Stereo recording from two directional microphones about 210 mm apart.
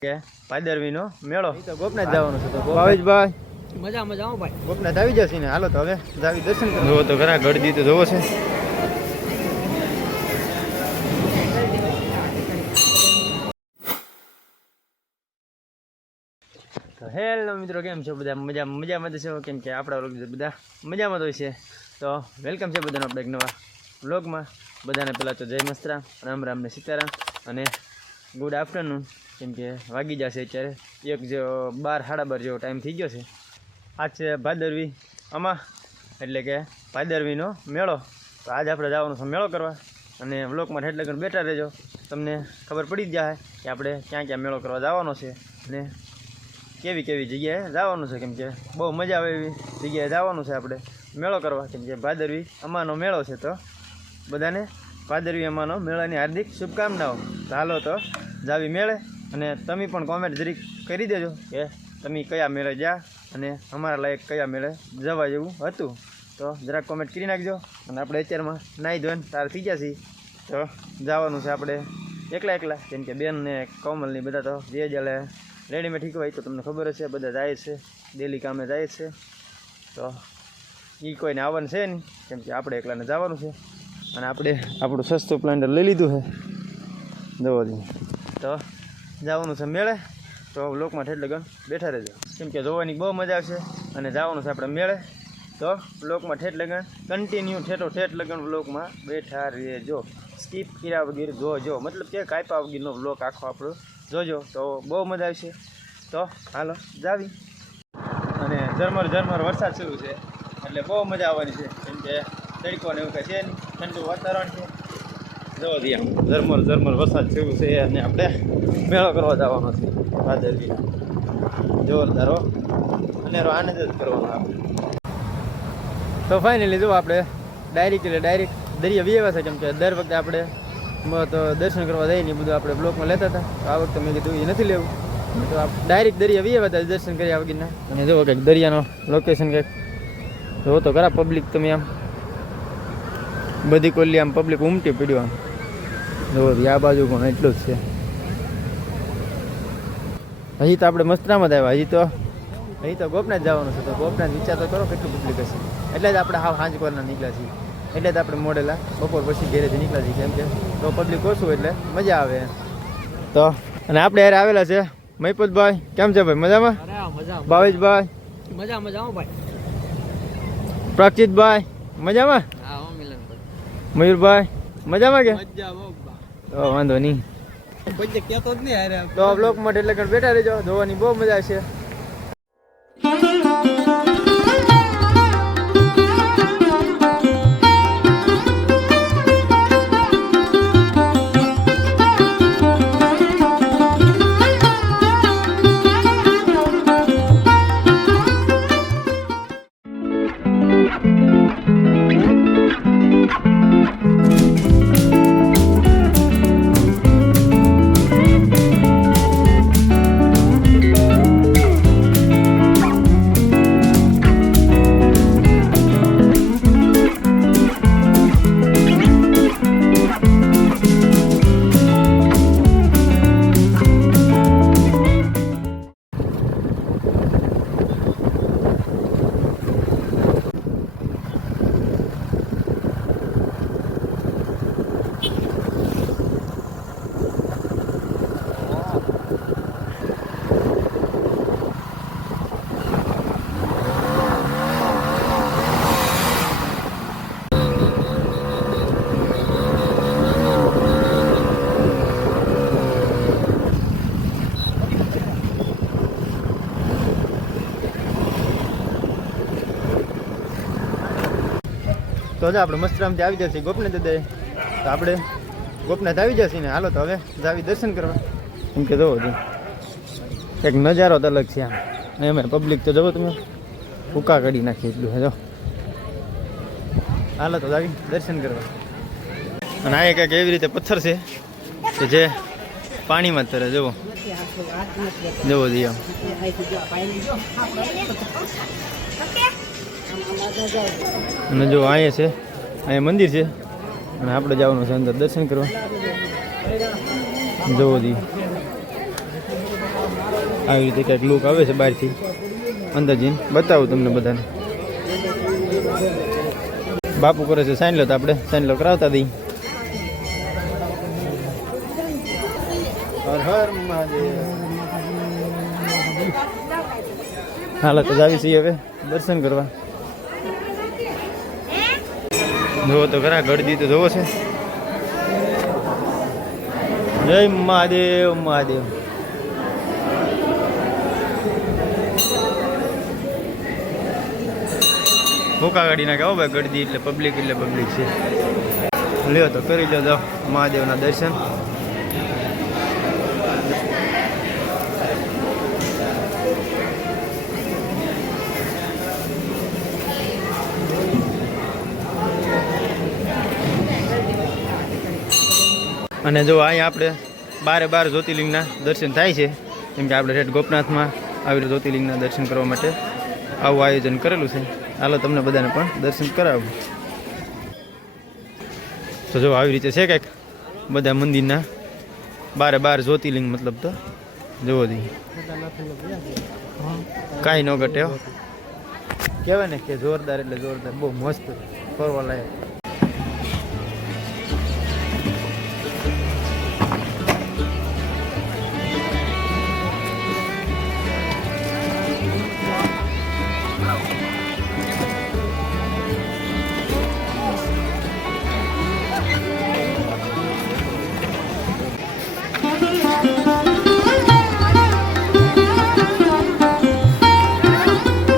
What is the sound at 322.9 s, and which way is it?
A man's voice, 10° right (ahead or behind).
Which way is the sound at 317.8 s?
5° left (ahead or behind).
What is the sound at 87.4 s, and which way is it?
Speech, 15° right (ahead or behind).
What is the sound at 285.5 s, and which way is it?
Speech, centre (ahead or behind).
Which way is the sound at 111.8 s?
Centre (ahead or behind).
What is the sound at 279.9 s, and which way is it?
Speech, 5° right (ahead or behind).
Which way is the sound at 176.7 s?
5° left (ahead or behind).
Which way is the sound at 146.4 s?
10° left (ahead or behind).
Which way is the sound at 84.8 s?
5° right (ahead or behind).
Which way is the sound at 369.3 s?
Centre (ahead or behind).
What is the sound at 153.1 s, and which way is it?
Speech, centre (ahead or behind).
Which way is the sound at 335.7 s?
5° right (ahead or behind).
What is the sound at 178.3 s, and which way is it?
Speech, 35° left (ahead or behind).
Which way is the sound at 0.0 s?
Centre (ahead or behind).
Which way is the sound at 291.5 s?
Centre (ahead or behind).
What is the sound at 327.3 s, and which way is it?
Speech, 5° left (ahead or behind).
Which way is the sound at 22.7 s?
Centre (ahead or behind).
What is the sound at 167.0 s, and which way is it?
Speech, 15° right (ahead or behind).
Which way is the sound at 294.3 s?
10° right (ahead or behind).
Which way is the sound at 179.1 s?
Centre (ahead or behind).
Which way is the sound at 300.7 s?
30° left (ahead or behind).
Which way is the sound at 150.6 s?
15° left (ahead or behind).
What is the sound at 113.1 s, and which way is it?
Speech, centre (ahead or behind).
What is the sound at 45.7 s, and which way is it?
Speech, 5° left (ahead or behind).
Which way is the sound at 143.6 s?
Centre (ahead or behind).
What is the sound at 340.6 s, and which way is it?
Speech, 10° left (ahead or behind).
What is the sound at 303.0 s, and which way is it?
Speech, 15° left (ahead or behind).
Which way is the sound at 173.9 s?
10° left (ahead or behind).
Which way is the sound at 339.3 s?
15° left (ahead or behind).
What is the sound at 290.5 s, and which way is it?
Speech, 35° right (ahead or behind).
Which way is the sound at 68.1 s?
5° left (ahead or behind).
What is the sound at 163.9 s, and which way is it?
Speech, centre (ahead or behind).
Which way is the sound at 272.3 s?
20° left (ahead or behind).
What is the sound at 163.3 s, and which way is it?
Speech, 20° left (ahead or behind).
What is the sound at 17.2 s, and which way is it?
Speech, centre (ahead or behind).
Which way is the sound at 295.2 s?
15° right (ahead or behind).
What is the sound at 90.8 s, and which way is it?
Speech, 5° left (ahead or behind).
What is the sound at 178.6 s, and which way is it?
Speech, 50° left (ahead or behind).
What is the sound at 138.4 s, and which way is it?
Speech, centre (ahead or behind).